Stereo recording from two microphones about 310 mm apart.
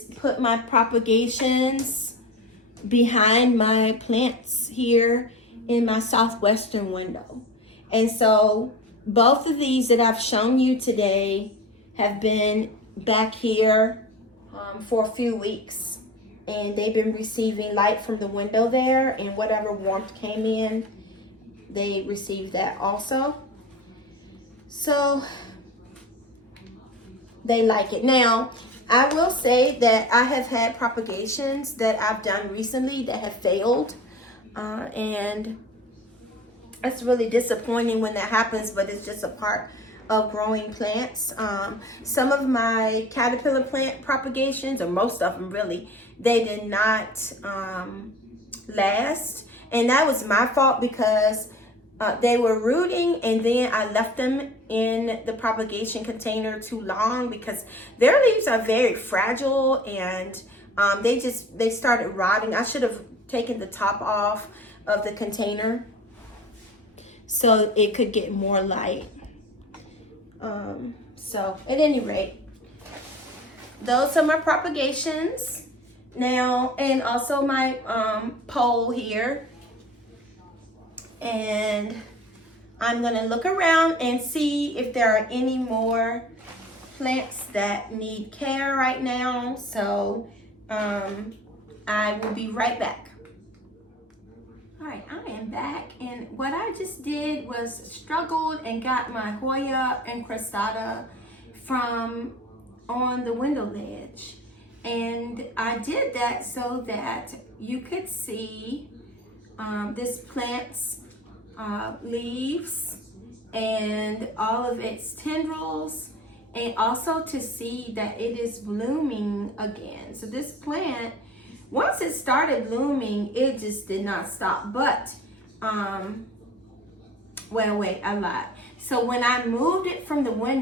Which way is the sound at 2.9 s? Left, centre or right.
Left.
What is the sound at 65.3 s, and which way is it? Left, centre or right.
A woman's voice, centre.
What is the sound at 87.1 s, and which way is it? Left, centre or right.
A woman's voice, centre.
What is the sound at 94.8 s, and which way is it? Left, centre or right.
A woman's voice, centre.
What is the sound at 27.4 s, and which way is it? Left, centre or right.
Speech, centre.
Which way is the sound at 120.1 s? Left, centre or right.
Centre.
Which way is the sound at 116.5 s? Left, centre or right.
Centre.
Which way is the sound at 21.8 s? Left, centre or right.
Centre.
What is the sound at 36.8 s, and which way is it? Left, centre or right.
Speech, centre.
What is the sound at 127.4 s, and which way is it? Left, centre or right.
A woman's voice, centre.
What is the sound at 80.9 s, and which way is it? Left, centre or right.
Speech, centre.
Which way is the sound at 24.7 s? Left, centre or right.
Centre.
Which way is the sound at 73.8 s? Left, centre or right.
Centre.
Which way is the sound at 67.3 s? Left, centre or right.
Left.